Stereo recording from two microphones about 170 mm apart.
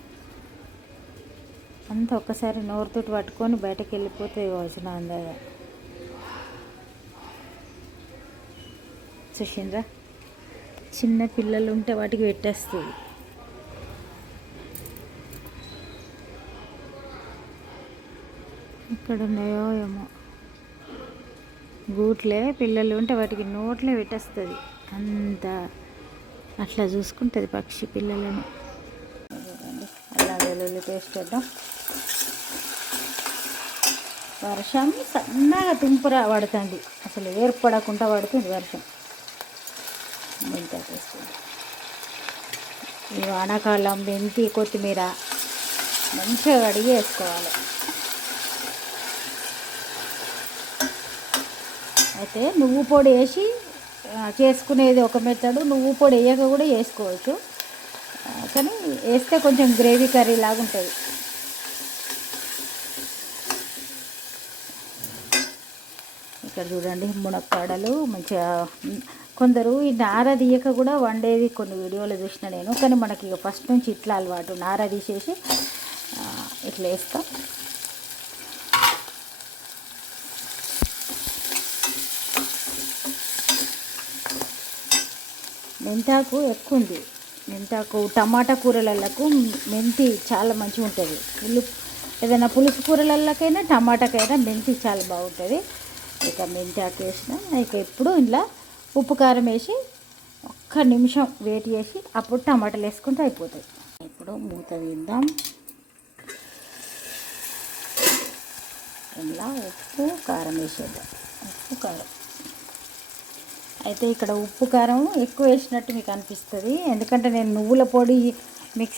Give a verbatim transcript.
అంత ఒక్కసారి నోరుతోటి పట్టుకొని బయటకు వెళ్ళిపోతే కావచ్చు నా అందాజ. చూసిండ్రా, చిన్న పిల్లలు ఉంటే వాటికి పెట్టేస్తుంది. ఇక్కడ ఉన్నాయో ఏమో గూట్లే, పిల్లలు ఉంటే వాటికి నోట్లే పెట్టేస్తుంది. అంత అట్లా చూసుకుంటుంది పక్షి పిల్లలను. అలా వెల్లుల్లి పేస్ట్ వేద్దాం. వర్షం సన్నగా తుంపుర పడుతుంది, అసలు ఏర్పడకుండా పడుతుంది వర్షం. మెంత పేస్ట్, ఈ వానాకాలం మెంతి కొత్తిమీర మంచిగా కడిగి వేసుకోవాలి. అయితే నువ్వు పొడి వేసి చేసుకునేది ఒక మెథడు, నువ్వు పొడి వేయక కూడా వేసుకోవచ్చు, కానీ వేస్తే కొంచెం గ్రేవీ కర్రీ లాగా ఉంటుంది. ఇక్కడ చూడండి మునక్కాడలు మంచిగా, కొందరు ఈ నార తీయక కూడా వండేది కొన్ని వీడియోలు చూసిన నేను, కానీ మనకి ఫస్ట్ నుంచి ఇట్లా అలవాటు, నార తీసేసి ఇట్లా వేస్తాం. మెంతాకు ఎక్కువ ఉంది, మెంతాకు టమాటా కూరలకు మెంతి చాలా మంచిగా ఉంటుంది. పులు ఏదైనా పులుసు కూరలకైనా టమాటాకైనా మెంతి చాలా బాగుంటుంది. ఇక మెంతాకు వేసిన ఇక ఎప్పుడు ఇలా ఉప్పు కారం వేసి ఒక్క నిమిషం వేట్ చేసి అప్పుడు టమాటాలు వేసుకుంటే అయిపోతుంది. ఇప్పుడు మూత తీద్దాం. ఇలా ఉప్పు కారం వేసేద్దాం. ఉప్పు కారం అయితే ఇక్కడ ఉప్పు కారం ఎక్కువ వేసినట్టు మీకు అనిపిస్తుంది, ఎందుకంటే నేను నువ్వుల పొడి మిక్స్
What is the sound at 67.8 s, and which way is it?
Frying, 10° right (ahead or behind).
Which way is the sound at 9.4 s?
15° right (ahead or behind).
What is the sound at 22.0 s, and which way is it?
Speech, 20° right (ahead or behind).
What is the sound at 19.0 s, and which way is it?
A woman's voice, 20° right (ahead or behind).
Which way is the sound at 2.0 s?
15° right (ahead or behind).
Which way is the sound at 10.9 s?
20° right (ahead or behind).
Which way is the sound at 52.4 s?
20° right (ahead or behind).